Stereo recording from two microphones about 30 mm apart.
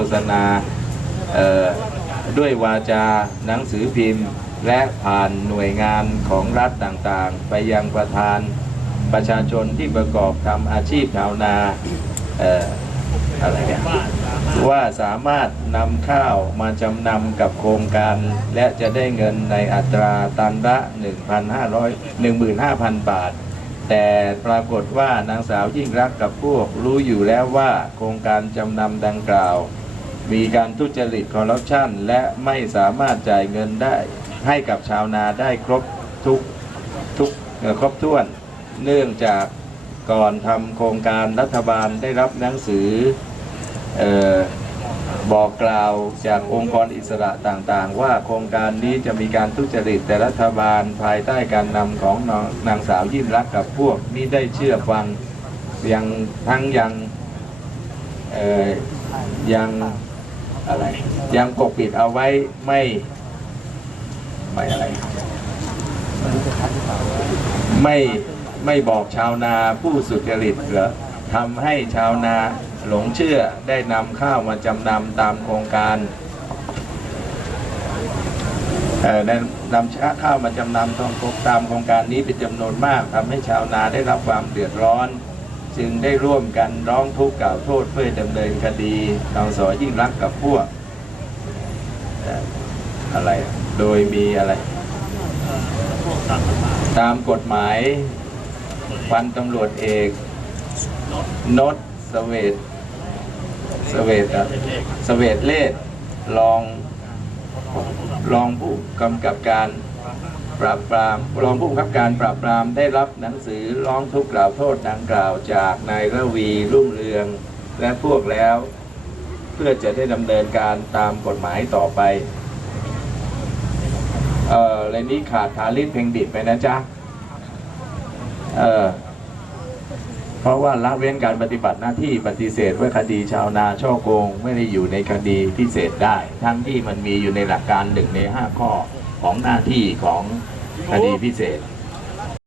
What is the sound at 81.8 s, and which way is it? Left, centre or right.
Speech, centre.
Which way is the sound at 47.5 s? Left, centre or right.
Centre.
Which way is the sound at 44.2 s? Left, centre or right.
Centre.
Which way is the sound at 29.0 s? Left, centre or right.
Centre.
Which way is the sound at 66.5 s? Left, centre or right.
Left.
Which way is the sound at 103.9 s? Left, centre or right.
Centre.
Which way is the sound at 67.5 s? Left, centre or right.
Left.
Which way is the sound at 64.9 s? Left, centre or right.
Right.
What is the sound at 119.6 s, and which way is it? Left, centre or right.
Speech, centre.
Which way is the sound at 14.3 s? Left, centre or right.
Centre.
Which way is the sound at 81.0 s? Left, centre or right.
Left.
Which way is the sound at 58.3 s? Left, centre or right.
Centre.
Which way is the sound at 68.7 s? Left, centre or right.
Right.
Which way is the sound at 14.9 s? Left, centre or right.
Centre.